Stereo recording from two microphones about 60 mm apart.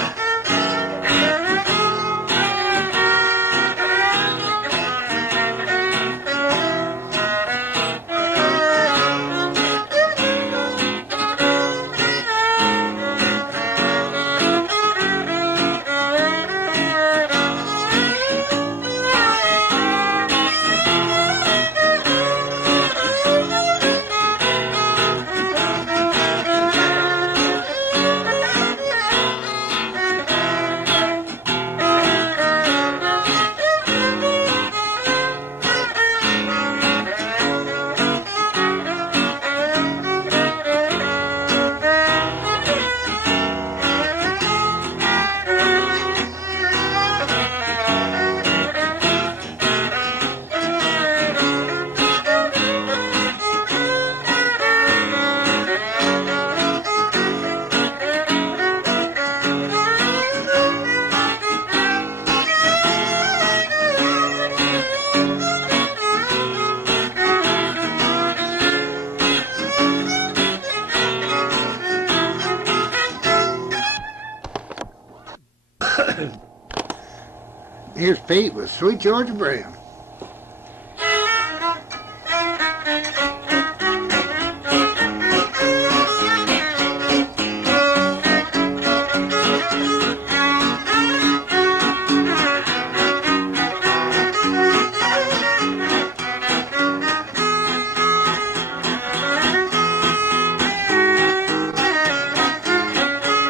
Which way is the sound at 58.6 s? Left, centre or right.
Right.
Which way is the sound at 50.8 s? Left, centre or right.
Right.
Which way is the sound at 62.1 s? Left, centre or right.
Right.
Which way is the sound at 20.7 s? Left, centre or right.
Right.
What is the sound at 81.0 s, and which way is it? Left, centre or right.
Violin, right.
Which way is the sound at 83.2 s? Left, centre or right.
Right.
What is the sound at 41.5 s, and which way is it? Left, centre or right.
Music, right.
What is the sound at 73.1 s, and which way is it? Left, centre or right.
Music, right.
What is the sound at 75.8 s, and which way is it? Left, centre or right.
Throat clearing, right.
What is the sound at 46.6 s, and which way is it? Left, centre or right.
Music, right.